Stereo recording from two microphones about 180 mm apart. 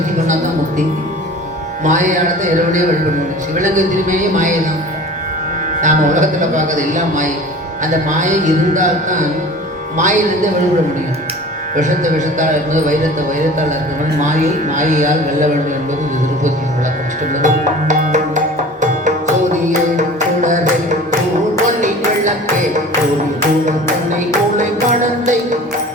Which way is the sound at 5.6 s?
45° right (ahead or behind).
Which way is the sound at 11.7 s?
45° right (ahead or behind).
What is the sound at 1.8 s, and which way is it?
Speech, 45° right (ahead or behind).